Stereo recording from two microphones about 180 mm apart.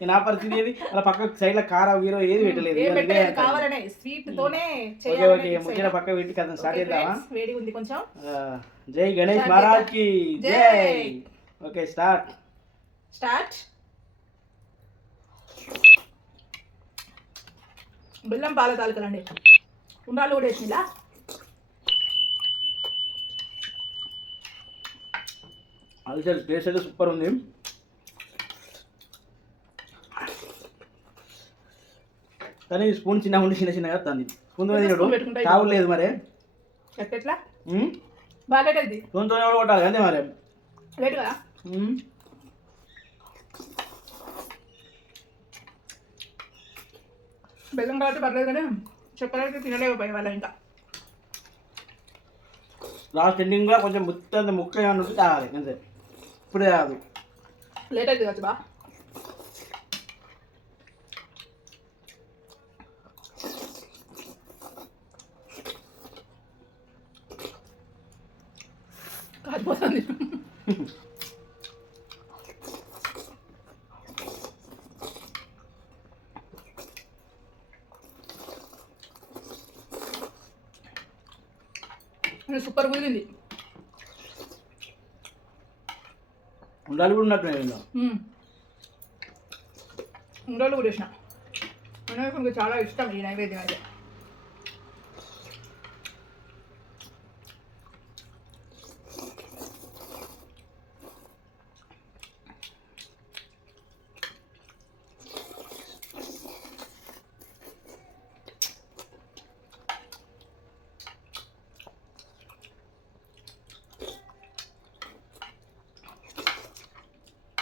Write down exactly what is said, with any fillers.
నేను ఆ పరిస్థితి ఏది అలా పక్క సైడ్ లో కారా వీరో ఏది పెట్టలేదు. ముఖ్యంగా పక్క పెట్టి కథ స్టార్ట్ చేద్దామా? జై గణేష్ మహారాజ్ కి జై. Okay start start. బెల్లం పాల తాలికలండి, ఉండాలి కూడా వేసిందా? అది టేస్ట్ అయితే సూపర్ ఉంది. కానీ స్పూన్ చిన్నగా ఉండి చిన్న చిన్నగా తంది. స్పూన్ కావు లేదు మరి ఎట్లా స్పూన్తో కొట్టాలి అంతే మరి. బెల్లం కాబట్టి పర్లేదు కానీ చెప్పాలంటే తినలేకపోయి వాళ్ళ. ఇంకా లాస్ట్ ఎండింగ్ కూడా కొంచెం ముత్త ముక్క ఏమన్నా ఉంటే తాగాలి అంతే. ఇప్పుడే కాదు, లేట్ అవుతుంది కదా బా. కాకపోతుంది సూపర్ కుదిరింది. ఉండాలి కూడా ఉన్నట్టు ఉండాలి కూడా వేసిన. వినాయకునికి చాలా ఇష్టం ఈ నైవేద్యం అయితే.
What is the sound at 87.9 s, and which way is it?
Speech, 10° right (ahead or behind).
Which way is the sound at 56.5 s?
15° left (ahead or behind).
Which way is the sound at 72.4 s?
20° left (ahead or behind).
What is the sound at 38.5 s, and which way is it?
Speech, 10° right (ahead or behind).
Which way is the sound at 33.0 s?
20° left (ahead or behind).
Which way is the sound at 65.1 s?
10° right (ahead or behind).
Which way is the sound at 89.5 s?
10° right (ahead or behind).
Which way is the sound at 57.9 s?
10° right (ahead or behind).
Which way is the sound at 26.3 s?
15° left (ahead or behind).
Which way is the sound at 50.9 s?
10° right (ahead or behind).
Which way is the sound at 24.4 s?
10° right (ahead or behind).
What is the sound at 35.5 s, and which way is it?
Speech, 15° left (ahead or behind).